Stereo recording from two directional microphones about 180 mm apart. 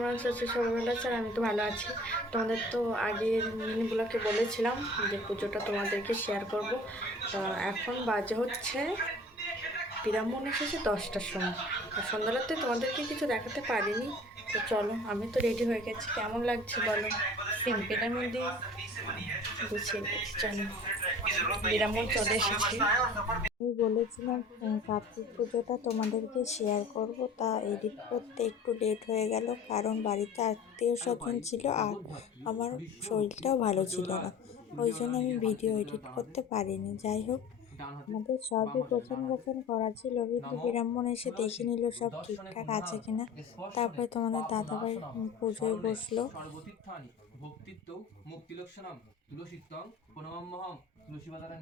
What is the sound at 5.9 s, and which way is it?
Speech, 10° left (ahead or behind).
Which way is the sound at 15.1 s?
Centre (ahead or behind).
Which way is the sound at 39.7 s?
30° left (ahead or behind).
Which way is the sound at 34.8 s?
35° left (ahead or behind).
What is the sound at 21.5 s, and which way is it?
Speech, centre (ahead or behind).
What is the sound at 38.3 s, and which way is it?
Speech, 30° left (ahead or behind).